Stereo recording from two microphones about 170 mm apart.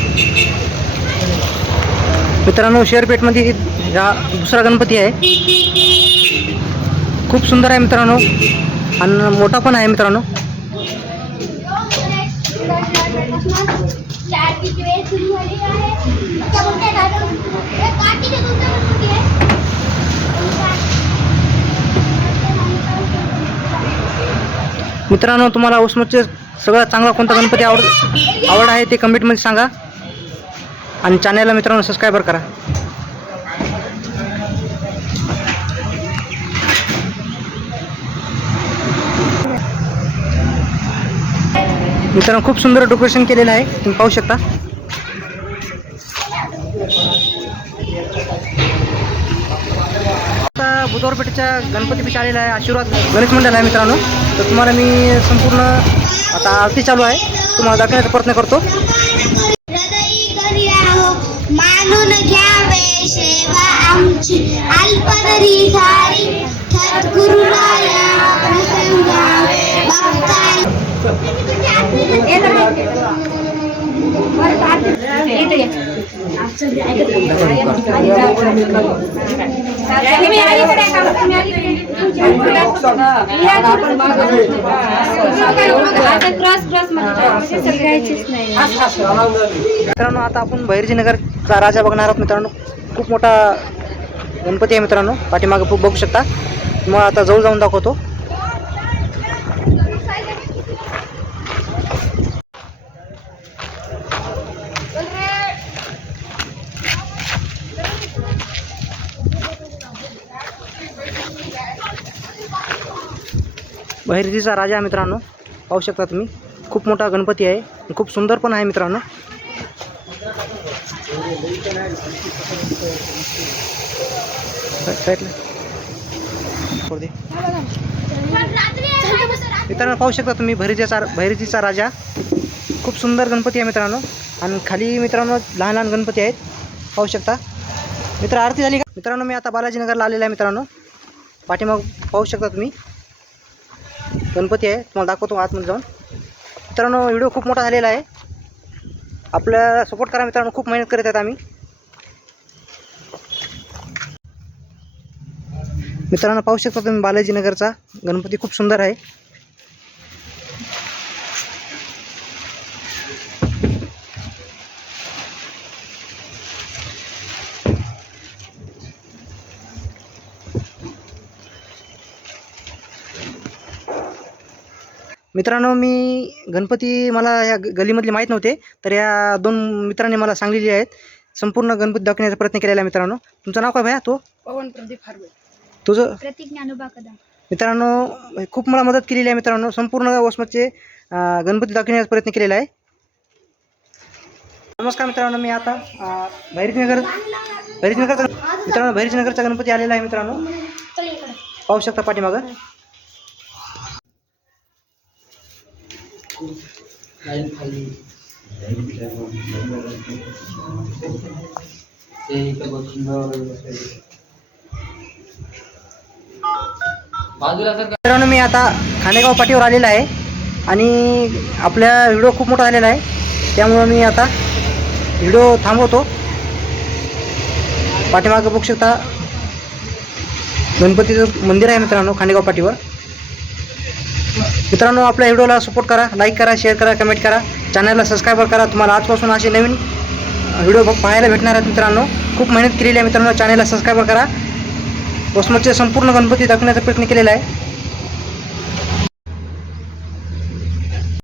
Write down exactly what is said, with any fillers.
मित्रांनो, शेअरपेठमध्ये हा दुसरा गणपती आहे. खूप सुंदर आहे मित्रांनो आणि मोठा पण आहे मित्रांनो. मित्रांनो, तुम्हाला औसमतचे सगळ्यात चांगला कोणता गणपती आवड आवड आहे ते कमेंटमध्ये सांगा आणि चॅनलला मित्रांनो सबस्क्राईबर करा. मित्रांनो, खूप सुंदर डेकोरेशन केलेलं आहे, तुम्ही पाहू शकता. आता बुधवारपेठेच्या गणपतीपाशी आलेला आहे आशीर्वाद गणेश मंडळ आहे मित्रांनो. तर तुम्हाला मी संपूर्ण आता आरती चालू आहे तुम्हाला दाखवण्याचा प्रयत्न करतो. मानून घ्यावे सेवा आमची अल्पदरी सारी सद्गुरुराया प्रसंगावे भक्तारी. मित्रांनो, आता आपण भैरजीनगरचा राजा बघणार आहोत मित्रांनो. खूप मोठा गणपती आहे मित्रांनो, पाठीमागे खूप बघू शकता. मग आता जवळ जाऊन दाखवतो. भैरजीचा राजा मित्रांनो, पाहू शकता तुम्ही. खूप मोठा गणपती आहे, खूप सुंदर पण आहे मित्रांनो. मित्रांनो, पाहू शकता तुम्ही भैरजीचा भैरजीचा राजा. खूप सुंदर गणपती आहे मित्रांनो. आणि खाली मित्रांनो लहान लहान गणपती आहेत, पाहू शकता. मित्र, आरती झाली का? मित्रांनो, मी आता बालाजीनगरला आलेला आहे मित्रांनो. पाठीमाग पाहू शकता तुम्ही गणपती आहे, तुम्हाला दाखवतो आतमध्ये जाऊन. मित्रांनो, व्हिडिओ खूप मोठा झालेला आहे, आपल्याला सपोर्ट करा मित्रांनो. खूप मेहनत करत आहेत आम्ही. मित्रांनो, पाहू शकता तुम्ही बालाजीनगरचा गणपती खूप सुंदर आहे. मित्रांनो, मी गणपती मला या गलीमधली माहीत नव्हते, तर या दोन मित्रांनी मला सांगलेली आहेत. संपूर्ण गणपती दाखवण्याचा प्रयत्न केलेला आहे मित्रांनो. तुमचं नाव काय भैया? तो पवन प्रदीप हार्वे. तुझं? प्रतीक ज्ञानोबा कदम. मित्रांनो, खूप मला मदत केलेली आहे मित्रांनो. संपूर्ण वसमतचे गणपती दाखवण्याचा प्रयत्न केलेला आहे. नमस्कार मित्रांनो, मी आता भैरजीनगर भैरजीनगरचा मित्रांनो भैरजीनगरचा गणपती आलेला आहे मित्रांनो. पाहू शकता पाठीमागं. मित्रांनो, मी आता खानेगाव पाटीवर आलेला आहे आणि आपल्या व्हिडिओ खूप मोठा झालेला आहे, त्यामुळं मी आता व्हिडिओ थांबवतो. पाठीमागं बघू शकता गणपतीचं मंदिर आहे मित्रांनो खानेगाव पाटीवर. मित्रांनो, आपल्या व्हिडिओला सपोर्ट करा, लाईक करा, शेअर करा, कमेंट करा, चॅनलला सबस्क्राईब करा. तुम्हाला आजपासून असे नवीन व्हिडिओ पाहायला भेटणार आहेत मित्रांनो. खूप मेहनत केलेली आहे मित्रांनो. चॅनलला सबस्क्राईब करा. वसमतचे संपूर्ण गणपती दाखवण्याचा प्रयत्न केलेला आहे.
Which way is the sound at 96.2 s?
80° left.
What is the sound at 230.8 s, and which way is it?
Speech, 5° right (ahead or behind).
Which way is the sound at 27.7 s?
15° right (ahead or behind).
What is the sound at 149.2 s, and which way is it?
A man's voice, centre (ahead or behind).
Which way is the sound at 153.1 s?
10° left (ahead or behind).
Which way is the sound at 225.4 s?
5° left (ahead or behind).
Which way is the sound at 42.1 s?
5° left (ahead or behind).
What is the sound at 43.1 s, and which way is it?
A man's voice, 20° left (ahead or behind).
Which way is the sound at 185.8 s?
Centre (ahead or behind).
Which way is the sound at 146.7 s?
5° left (ahead or behind).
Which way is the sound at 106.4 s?
5° left (ahead or behind).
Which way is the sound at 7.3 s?
10° left (ahead or behind).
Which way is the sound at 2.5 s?
5° left (ahead or behind).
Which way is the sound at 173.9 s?
55° left (ahead or behind).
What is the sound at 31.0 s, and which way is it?
Speech, 5° left (ahead or behind).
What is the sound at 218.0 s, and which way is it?
Speech, 5° left (ahead or behind).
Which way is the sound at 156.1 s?
15° left (ahead or behind).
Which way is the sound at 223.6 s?
5° left (ahead or behind).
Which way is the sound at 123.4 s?
60° left (ahead or behind).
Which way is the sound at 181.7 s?
25° left (ahead or behind).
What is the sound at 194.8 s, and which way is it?
A man's voice, centre (ahead or behind).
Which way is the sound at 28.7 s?
10° left (ahead or behind).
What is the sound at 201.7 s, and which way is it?
Speech, 10° right (ahead or behind).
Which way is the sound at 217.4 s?
30° left (ahead or behind).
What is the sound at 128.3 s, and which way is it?
Children playing, 75° right (ahead or behind).